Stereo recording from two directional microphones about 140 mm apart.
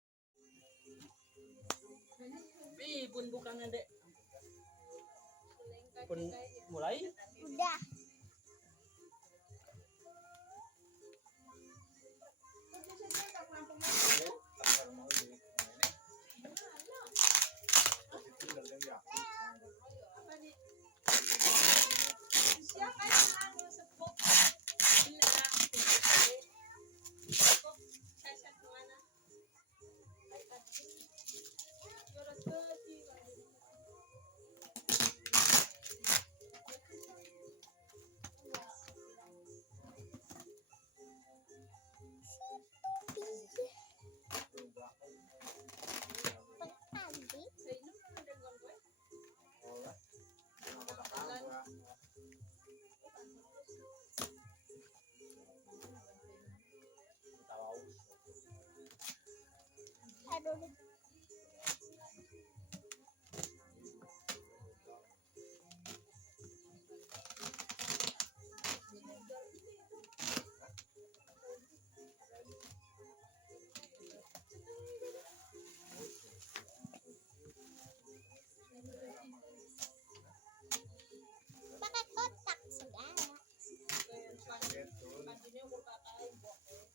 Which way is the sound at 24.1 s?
15° left (ahead or behind).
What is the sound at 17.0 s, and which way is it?
Crunch, 15° left (ahead or behind).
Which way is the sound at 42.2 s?
15° left (ahead or behind).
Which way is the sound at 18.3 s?
15° left (ahead or behind).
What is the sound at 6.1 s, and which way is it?
Speech, centre (ahead or behind).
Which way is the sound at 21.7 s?
10° left (ahead or behind).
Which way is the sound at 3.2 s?
20° right (ahead or behind).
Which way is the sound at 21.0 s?
15° left (ahead or behind).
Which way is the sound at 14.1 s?
10° left (ahead or behind).